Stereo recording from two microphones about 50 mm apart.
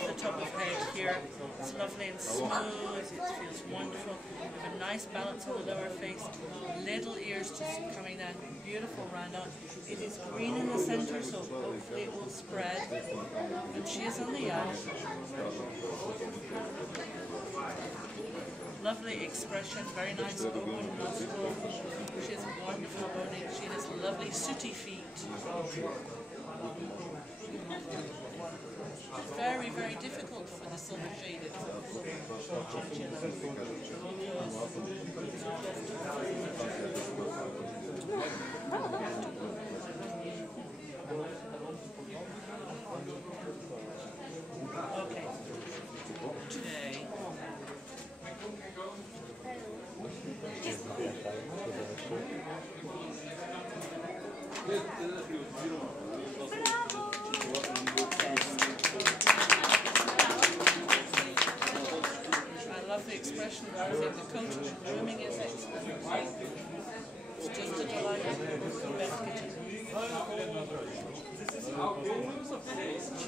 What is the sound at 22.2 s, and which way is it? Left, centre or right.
Speech, centre.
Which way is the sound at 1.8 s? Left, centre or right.
Centre.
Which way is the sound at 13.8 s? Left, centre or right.
Centre.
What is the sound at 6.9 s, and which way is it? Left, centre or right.
Speech, centre.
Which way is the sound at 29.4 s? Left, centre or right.
Centre.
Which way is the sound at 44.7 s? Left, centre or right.
Centre.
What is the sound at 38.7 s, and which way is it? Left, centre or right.
Music, left.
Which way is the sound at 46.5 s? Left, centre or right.
Centre.